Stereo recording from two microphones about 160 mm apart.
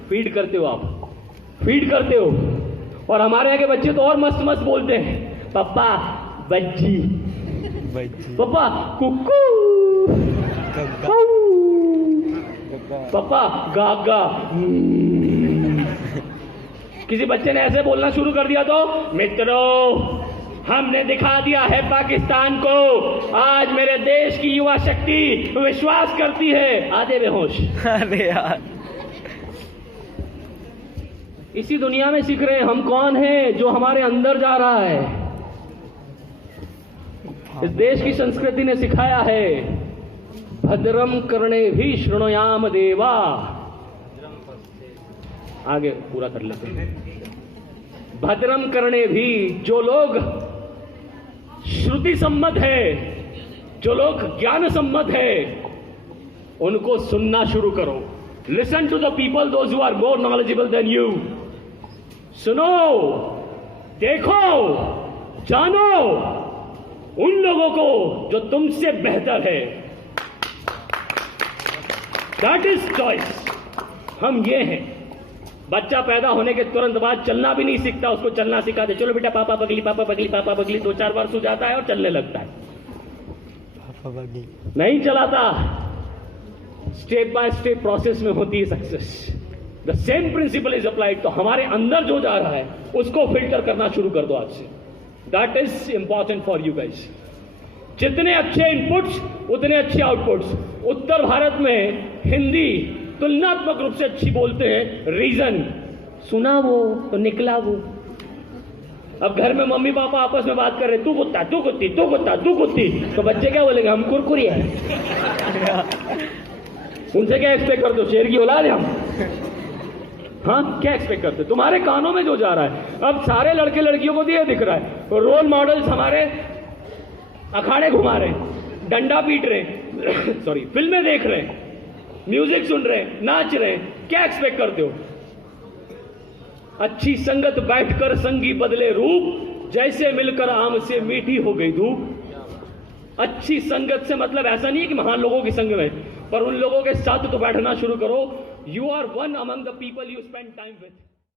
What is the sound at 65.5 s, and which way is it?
A man's voice, 45° right (ahead or behind).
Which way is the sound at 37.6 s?
40° right (ahead or behind).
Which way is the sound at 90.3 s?
40° right (ahead or behind).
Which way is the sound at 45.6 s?
40° right (ahead or behind).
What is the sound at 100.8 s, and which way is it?
A man's voice, 45° right (ahead or behind).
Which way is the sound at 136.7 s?
45° right (ahead or behind).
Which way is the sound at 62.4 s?
40° right (ahead or behind).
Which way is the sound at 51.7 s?
45° right (ahead or behind).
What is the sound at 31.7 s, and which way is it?
A man's voice, 35° right (ahead or behind).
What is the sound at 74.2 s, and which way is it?
A man's voice, 50° right (ahead or behind).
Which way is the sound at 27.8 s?
5° left (ahead or behind).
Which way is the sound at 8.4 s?
35° right (ahead or behind).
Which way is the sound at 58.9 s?
40° right (ahead or behind).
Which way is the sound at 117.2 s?
45° right (ahead or behind).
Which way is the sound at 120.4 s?
45° right (ahead or behind).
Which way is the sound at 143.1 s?
45° right (ahead or behind).